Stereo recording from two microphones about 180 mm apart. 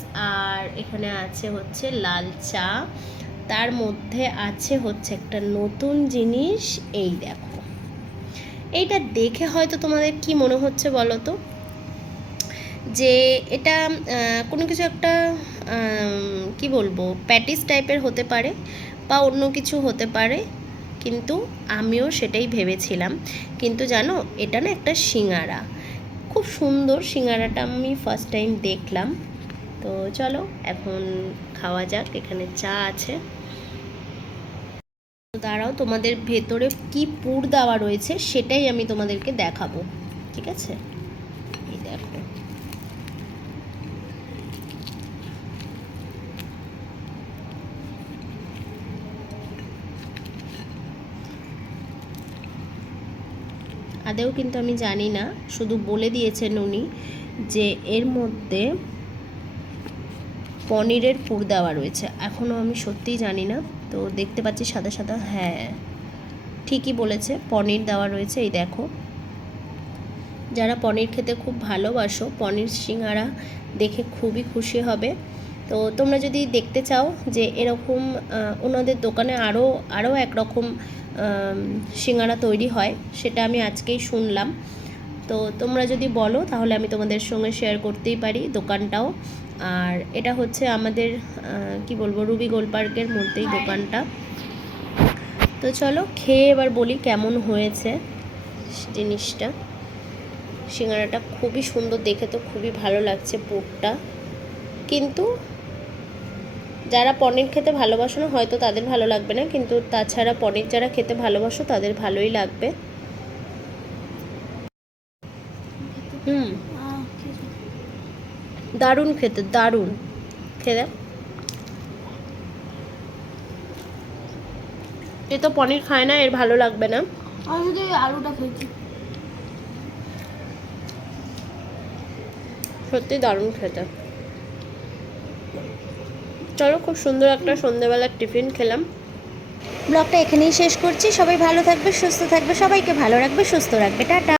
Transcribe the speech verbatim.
আর এখানে আছে হচ্ছে লাল চা, তার মধ্যে আছে হচ্ছে একটা নতুন জিনিস। এই দেখো, এইটা দেখে হয়তো তোমাদের কি মনে হচ্ছে বলো তো, যে এটা কোনো কিছু একটা কি বলবো প্যাটিস টাইপের হতে পারে বা অন্য কিছু হতে পারে, কিন্তু আমিও সেটাই ভেবেছিলাম। কিন্তু জানো এটা না একটা সিঙ্গারা, খুব সুন্দর সিঙ্গারাটা আমি ফার্স্ট টাইম দেখলাম। তো চলো এখন খাওয়া যাক। এখানে চা আছে, দাঁড়াও তোমাদের ভেতরে কি পুর দেওয়া রয়েছে সেটাই আমি তোমাদেরকে দেখাবো, ঠিক আছে? এই দেখো, আদেও কিন্তু আমি জানি না, শুধু বলে দিয়েছেন উনি যে এর মধ্যে পনিরের পুর দেওয়া রয়েছে। এখনও আমি সত্যিই জানি না। তো দেখতে পাচ্ছি সাদা সাদা, হ্যাঁ ঠিকই বলেছে, পনির দেওয়া রয়েছে। এই দেখো, যারা পনির খেতে খুব ভালোবাসো পনির সিঙ্গারা দেখে খুবই খুশি হবে। তো তোমরা যদি দেখতে চাও যে এরকম ওনাদের দোকানে আরও আরও একরকম সিঙ্গারা তৈরি হয়, সেটা আমি আজকেই শুনলাম। তো তোমরা যদি বলো তাহলে আমি তোমাদের সঙ্গে শেয়ার করতেই পারি দোকানটাও। আর এটা হচ্ছে আমাদের কি বলবো রুবি গোল পার্কের মধ্যেই দোকানটা। তো চলো খেয়ে এবার বলি কেমন হয়েছে জিনিসটা। সিঙ্গারাটা খুবই সুন্দর দেখে, তো খুবই ভালো লাগছে পুরটা, কিন্তু যারা পনির খেতে ভালোবাসো না হয়তো তাদের ভালো লাগবে না, কিন্তু তাছাড়া পনির যারা খেতে ভালোবাসো তাদের ভালোই লাগবে। হুম দারুণ খেতে, দারুণ খেতে। এ তো পনির খায় না, এর ভালো লাগবে না। আলুটা খেয়েছি, সত্যি দারুণ খেতে। চলো খুব সুন্দর একটা সন্ধ্যেবেলার টিফিন খেলাম। ব্লগটা এখানেই শেষ করছি। সবাই ভালো থাকবে, সুস্থ থাকবে, সবাইকে ভালো রাখবে, সুস্থ রাখবে। টাটা।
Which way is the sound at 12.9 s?
Centre (ahead or behind).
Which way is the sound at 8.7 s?
Centre (ahead or behind).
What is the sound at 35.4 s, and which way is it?
A woman's voice, centre (ahead or behind).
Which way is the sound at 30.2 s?
5° left (ahead or behind).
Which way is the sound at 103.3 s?
5° left (ahead or behind).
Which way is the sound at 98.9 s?
Centre (ahead or behind).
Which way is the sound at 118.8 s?
5° left (ahead or behind).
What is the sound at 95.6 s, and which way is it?
A woman's voice, 5° left (ahead or behind).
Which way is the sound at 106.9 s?
5° left (ahead or behind).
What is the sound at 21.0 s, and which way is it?
A woman's voice, centre (ahead or behind).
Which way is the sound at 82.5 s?
5° left (ahead or behind).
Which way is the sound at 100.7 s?
Centre (ahead or behind).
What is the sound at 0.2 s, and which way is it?
A woman's voice, 5° left (ahead or behind).